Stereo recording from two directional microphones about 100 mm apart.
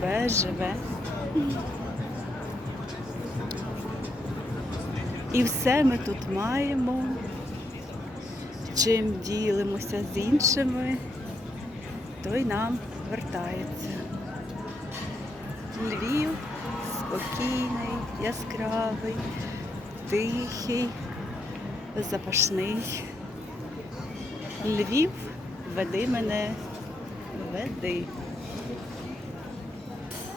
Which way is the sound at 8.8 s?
35° right (ahead or behind).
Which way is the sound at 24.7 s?
30° right (ahead or behind).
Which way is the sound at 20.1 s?
30° right (ahead or behind).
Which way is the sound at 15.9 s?
30° right (ahead or behind).